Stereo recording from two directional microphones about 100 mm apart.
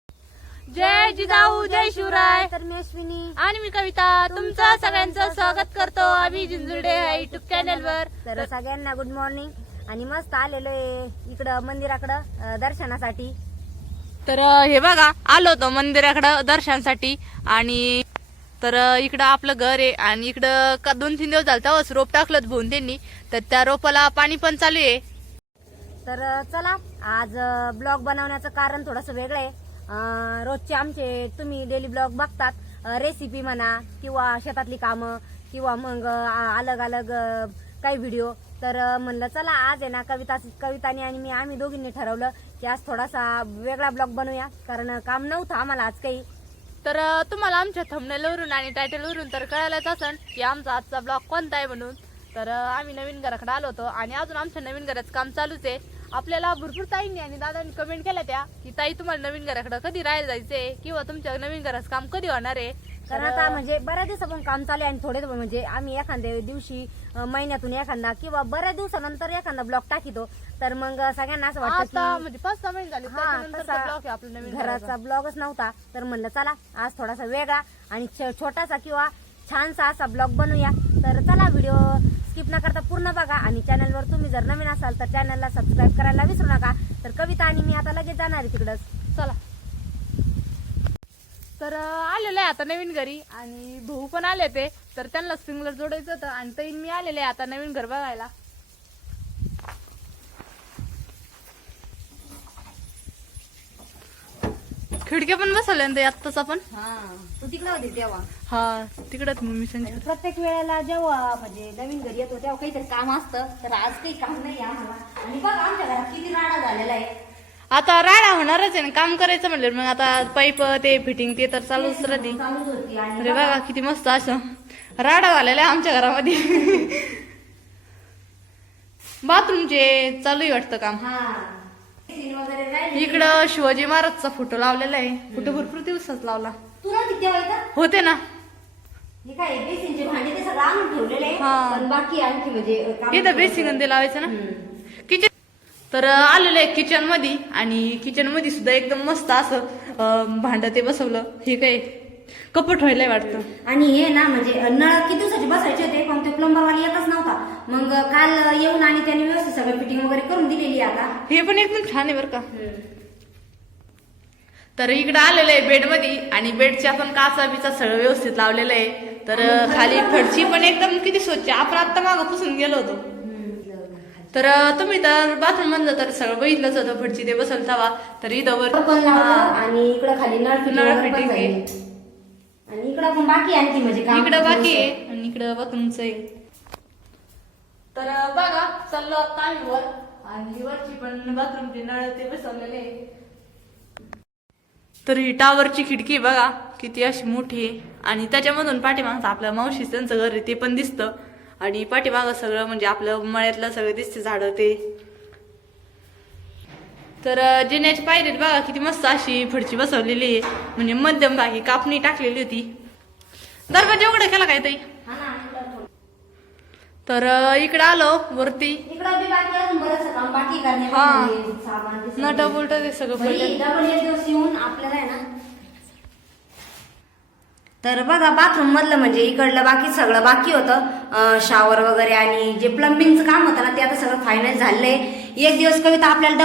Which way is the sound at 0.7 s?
5° right (ahead or behind).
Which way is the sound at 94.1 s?
15° right (ahead or behind).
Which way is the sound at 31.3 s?
25° left (ahead or behind).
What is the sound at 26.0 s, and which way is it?
Child singing, 35° left (ahead or behind).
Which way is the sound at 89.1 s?
10° left (ahead or behind).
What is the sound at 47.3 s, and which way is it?
Speech, centre (ahead or behind).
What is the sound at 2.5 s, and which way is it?
Speech, 30° left (ahead or behind).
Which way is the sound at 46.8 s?
Centre (ahead or behind).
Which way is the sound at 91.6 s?
5° left (ahead or behind).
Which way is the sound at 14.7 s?
25° left (ahead or behind).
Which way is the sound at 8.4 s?
30° left (ahead or behind).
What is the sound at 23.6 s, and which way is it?
Speech, centre (ahead or behind).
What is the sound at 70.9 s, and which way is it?
Speech, 30° left (ahead or behind).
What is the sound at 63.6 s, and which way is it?
A woman's voice, 35° left (ahead or behind).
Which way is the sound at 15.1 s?
5° left (ahead or behind).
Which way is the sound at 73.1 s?
30° left (ahead or behind).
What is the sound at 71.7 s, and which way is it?
Speech, 20° left (ahead or behind).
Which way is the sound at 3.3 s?
5° right (ahead or behind).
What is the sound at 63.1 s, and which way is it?
A woman's voice, 30° left (ahead or behind).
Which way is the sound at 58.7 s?
Centre (ahead or behind).